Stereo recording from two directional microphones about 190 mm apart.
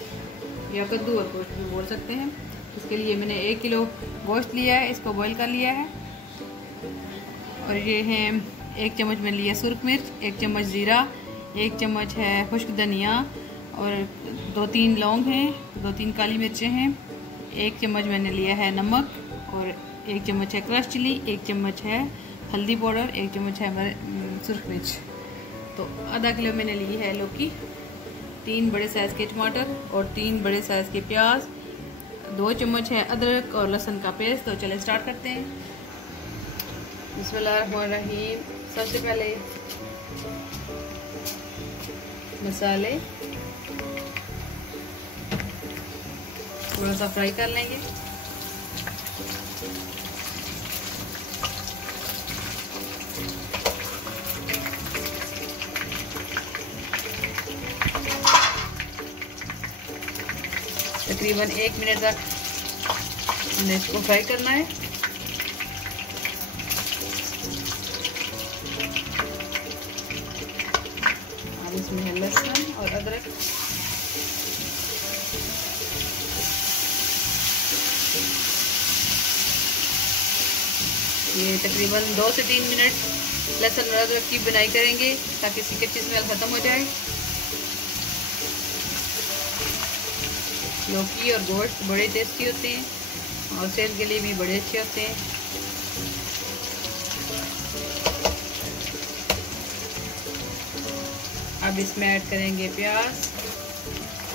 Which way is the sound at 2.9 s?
40° left (ahead or behind).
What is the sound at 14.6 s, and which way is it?
Speech, 40° left (ahead or behind).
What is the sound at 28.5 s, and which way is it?
A woman's voice, 50° left (ahead or behind).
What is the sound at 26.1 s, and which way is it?
A woman's voice, 50° left (ahead or behind).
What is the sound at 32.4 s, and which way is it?
A woman's voice, 40° left (ahead or behind).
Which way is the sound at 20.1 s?
40° left (ahead or behind).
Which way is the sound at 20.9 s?
40° left (ahead or behind).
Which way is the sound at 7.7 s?
45° left (ahead or behind).